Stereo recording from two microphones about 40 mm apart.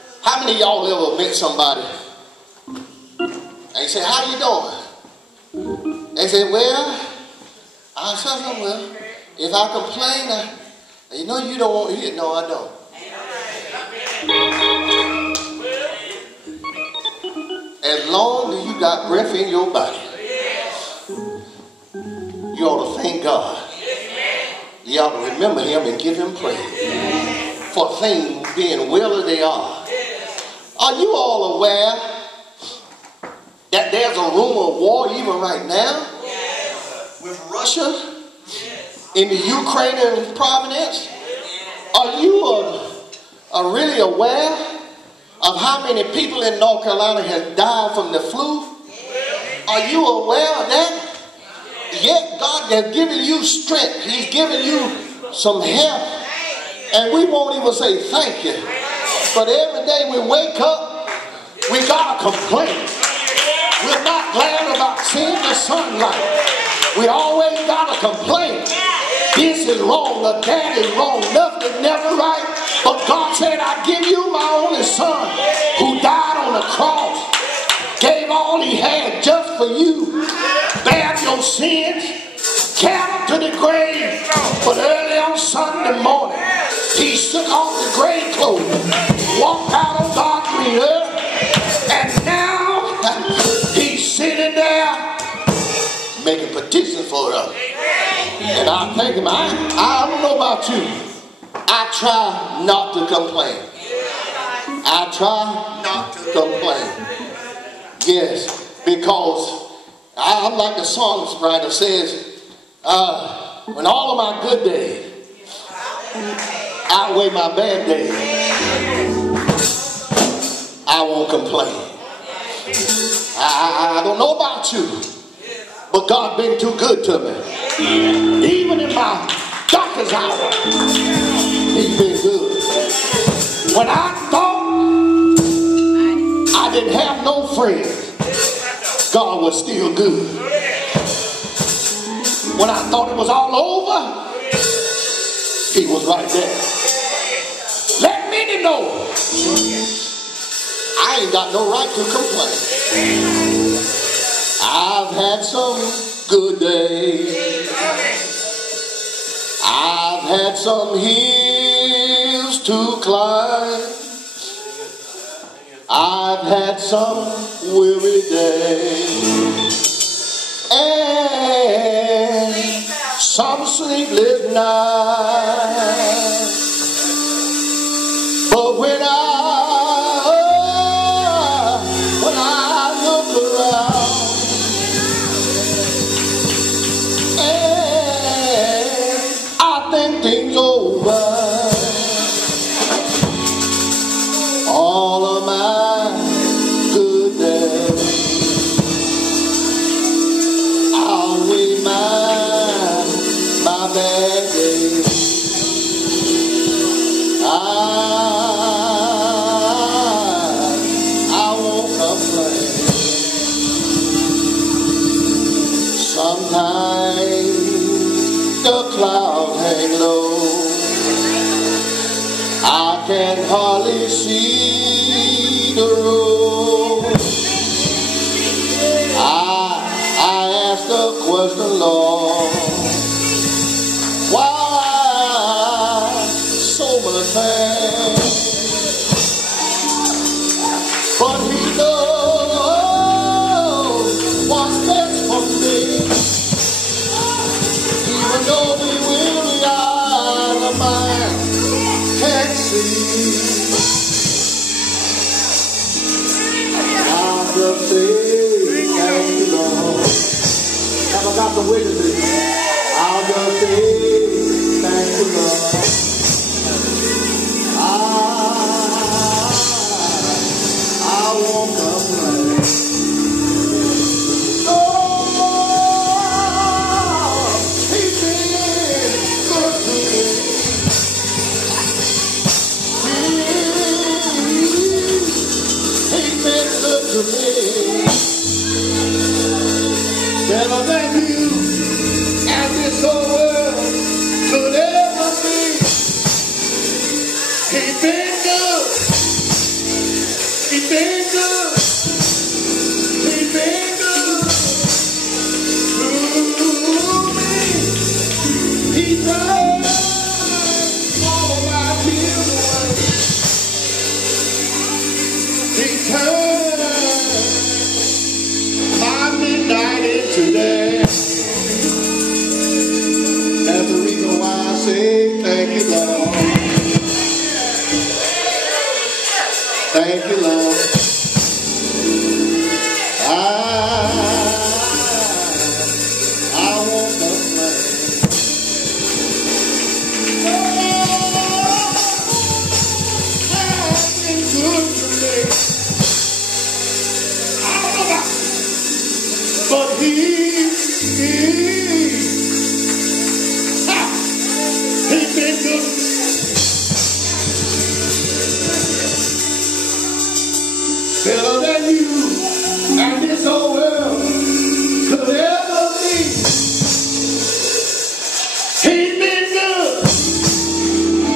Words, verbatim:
How many of y'all ever met somebody and say, how you doing? They say, well, I said, well, if I complain, I, you know you don't want to hear it. No, I don't. As long as you got breath in your body, you ought to thank God. You ought to remember him and give him praise for things being well as they are. Are you all aware that there's a rumor of war even right now with Russia in the Ukrainian province? Are you uh, are really aware of how many people in North Carolina have died from the flu? Are you aware of that? Yet God has given you strength. He's given you some help. And we won't even say thank you. But every day we wake up, we got to complain. We're not glad about seeing the sunlight. We always got to complain. This is wrong, or that is wrong. Nothing never right. But God said, I give you my only son who died on the cross. Gave all he had just for you. Bear your sins. Carried to the grave. But early on Sunday morning, he took off the grave clothes. Walked out on God's green earth. And now he's sitting there making petition for us. And I think him, I, I don't know about you. I try not to complain. I try not to complain. Yes, because I, I'm like the songwriter says, uh, when all of my good days outweigh my bad days, I won't complain. I, I don't know about you, but God been too good to me. Even in my darkest hour, he's been good. When I thought I didn't have no friends, God was still good. When I thought it was all over, he was right there. Let many know I ain't got no right to complain. I've had some good days. I've had some hills to climb. I've had some weary days and some sleepless nights. But when I when I look around and I think things over, all of my good days. I'll weigh my, my bad days. I, I won't complain. Sometimes the clouds hang low, I can hardly see the road. I, I ask the question, Lord, why so much pain? But He knows what's best for me. Even though the weary eyes of mine can't see, I'll just say thank you, Lord. Have I got the witnesses? I'll just say thank you, Lord. I, I won't complain. To me, better than you and this whole world could ever be. He's been good. He's been good. He's been good to me. He dried all of my tears away. He turned today. That's the reason why I say thank you, Lord. Thank you, Lord. I, I won't complain. Lord has been good to me. I don't know about, but He, he, ha, He's been good. Better than you and this whole world could ever be. He's been good.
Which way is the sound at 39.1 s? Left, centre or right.
Centre.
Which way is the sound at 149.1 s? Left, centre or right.
Left.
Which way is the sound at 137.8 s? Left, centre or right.
Left.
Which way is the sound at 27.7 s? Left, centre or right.
Centre.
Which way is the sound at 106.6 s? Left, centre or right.
Centre.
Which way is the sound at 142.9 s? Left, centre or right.
Centre.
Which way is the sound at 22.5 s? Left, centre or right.
Centre.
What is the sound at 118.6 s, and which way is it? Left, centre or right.
Music, left.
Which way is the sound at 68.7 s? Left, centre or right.
Centre.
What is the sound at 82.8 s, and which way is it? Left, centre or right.
Music, centre.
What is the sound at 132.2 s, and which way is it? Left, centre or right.
A man's voice, centre.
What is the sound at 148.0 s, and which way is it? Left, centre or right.
Speech, centre.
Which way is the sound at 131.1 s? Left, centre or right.
Centre.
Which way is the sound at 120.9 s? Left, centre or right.
Centre.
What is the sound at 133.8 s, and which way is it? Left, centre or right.
Speech, centre.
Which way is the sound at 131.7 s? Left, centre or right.
Centre.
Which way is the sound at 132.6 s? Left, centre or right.
Centre.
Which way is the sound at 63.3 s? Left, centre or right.
Centre.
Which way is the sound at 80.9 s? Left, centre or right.
Centre.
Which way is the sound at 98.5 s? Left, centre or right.
Centre.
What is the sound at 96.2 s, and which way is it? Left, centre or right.
A man's voice, centre.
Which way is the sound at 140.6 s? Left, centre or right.
Centre.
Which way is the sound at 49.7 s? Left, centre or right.
Centre.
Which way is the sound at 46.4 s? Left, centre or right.
Centre.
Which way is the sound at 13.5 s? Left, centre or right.
Centre.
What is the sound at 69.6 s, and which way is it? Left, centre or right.
Music, centre.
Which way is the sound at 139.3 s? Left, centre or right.
Centre.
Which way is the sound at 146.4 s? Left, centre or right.
Left.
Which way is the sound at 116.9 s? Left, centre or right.
Centre.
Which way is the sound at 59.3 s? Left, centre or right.
Centre.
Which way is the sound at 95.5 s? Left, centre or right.
Centre.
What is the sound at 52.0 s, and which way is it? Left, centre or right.
Speech, centre.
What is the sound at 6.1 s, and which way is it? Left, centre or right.
A man's voice, centre.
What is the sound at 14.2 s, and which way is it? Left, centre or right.
Organ, centre.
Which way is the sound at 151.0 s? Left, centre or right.
Centre.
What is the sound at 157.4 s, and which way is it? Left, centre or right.
Music, left.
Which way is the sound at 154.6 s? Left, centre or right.
Centre.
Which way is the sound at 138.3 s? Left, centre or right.
Centre.